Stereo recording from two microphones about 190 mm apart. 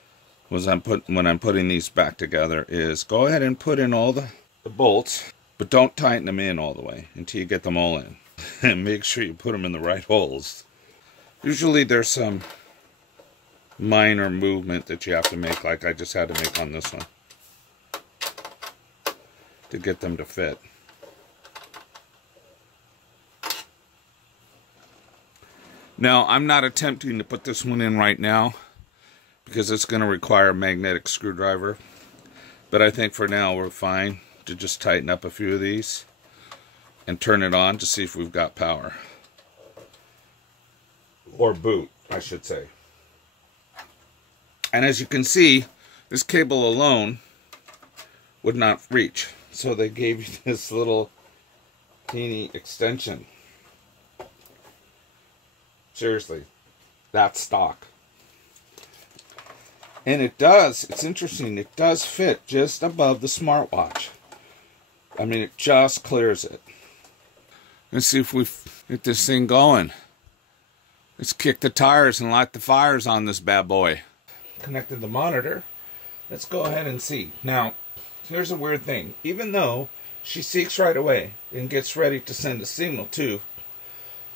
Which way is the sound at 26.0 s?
65° left (ahead or behind).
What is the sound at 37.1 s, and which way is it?
Speech, 60° left (ahead or behind).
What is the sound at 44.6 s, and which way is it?
Speech, 55° left (ahead or behind).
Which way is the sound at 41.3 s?
50° left (ahead or behind).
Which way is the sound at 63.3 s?
45° left (ahead or behind).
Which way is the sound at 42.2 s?
45° left (ahead or behind).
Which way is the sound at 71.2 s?
55° left (ahead or behind).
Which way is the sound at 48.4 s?
60° left (ahead or behind).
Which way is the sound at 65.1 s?
50° left (ahead or behind).